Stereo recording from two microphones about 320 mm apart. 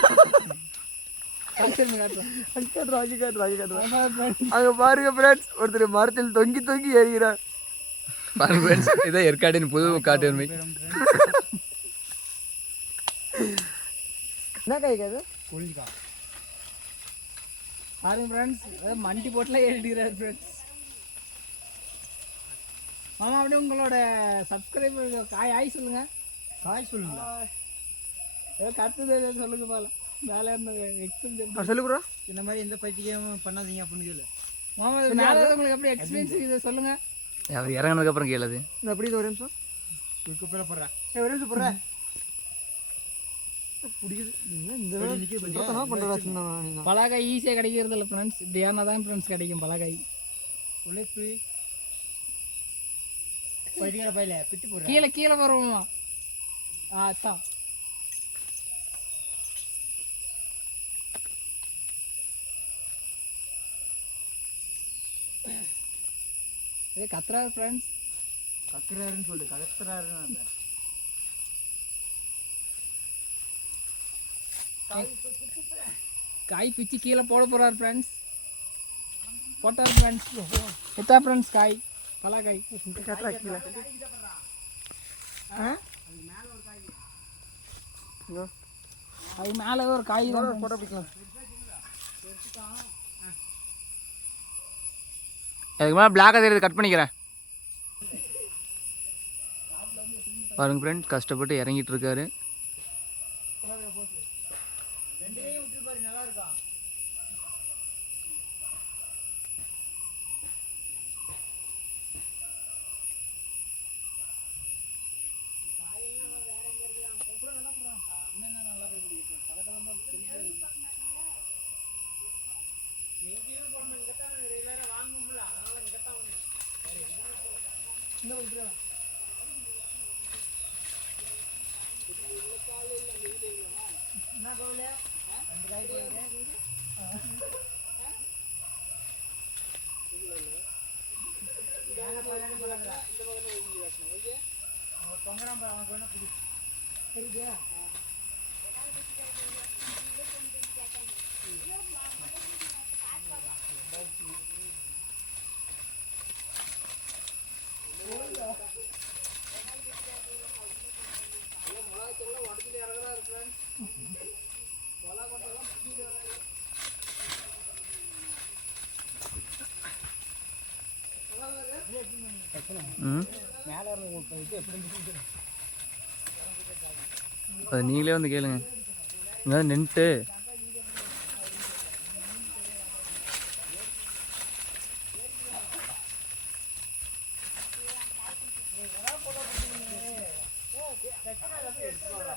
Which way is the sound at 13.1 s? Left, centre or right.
Centre.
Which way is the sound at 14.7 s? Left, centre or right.
Centre.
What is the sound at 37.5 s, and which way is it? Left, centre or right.
Speech, centre.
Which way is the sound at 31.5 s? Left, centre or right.
Centre.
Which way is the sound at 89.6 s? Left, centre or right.
Centre.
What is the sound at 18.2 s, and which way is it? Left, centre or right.
Speech, right.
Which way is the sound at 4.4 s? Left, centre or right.
Centre.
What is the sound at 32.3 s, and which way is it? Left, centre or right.
Speech, right.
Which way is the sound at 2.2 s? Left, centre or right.
Centre.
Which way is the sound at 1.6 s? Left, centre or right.
Right.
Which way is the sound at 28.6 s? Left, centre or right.
Right.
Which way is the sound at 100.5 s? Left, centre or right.
Centre.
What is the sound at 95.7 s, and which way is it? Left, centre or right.
Speech, centre.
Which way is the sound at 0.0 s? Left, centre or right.
Centre.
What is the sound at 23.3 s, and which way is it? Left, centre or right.
Speech, right.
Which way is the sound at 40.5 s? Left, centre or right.
Centre.